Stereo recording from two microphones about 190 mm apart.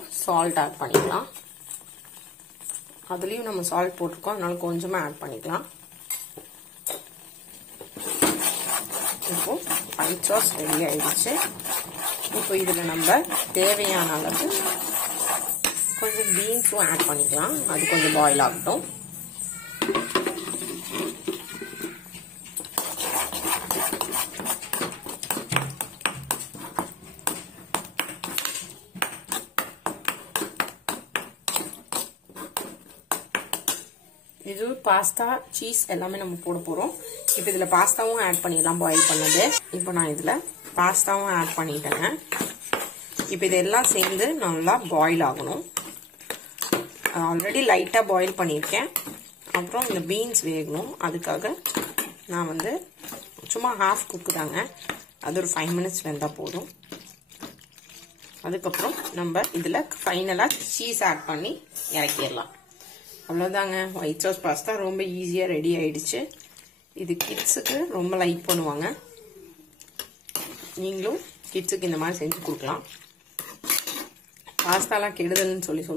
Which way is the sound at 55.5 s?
Centre (ahead or behind).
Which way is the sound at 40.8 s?
5° left (ahead or behind).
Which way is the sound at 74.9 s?
Centre (ahead or behind).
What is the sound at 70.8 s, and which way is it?
Speech, centre (ahead or behind).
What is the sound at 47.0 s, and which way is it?
Speech, 5° left (ahead or behind).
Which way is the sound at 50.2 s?
Centre (ahead or behind).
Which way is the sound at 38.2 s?
20° left (ahead or behind).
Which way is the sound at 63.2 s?
10° left (ahead or behind).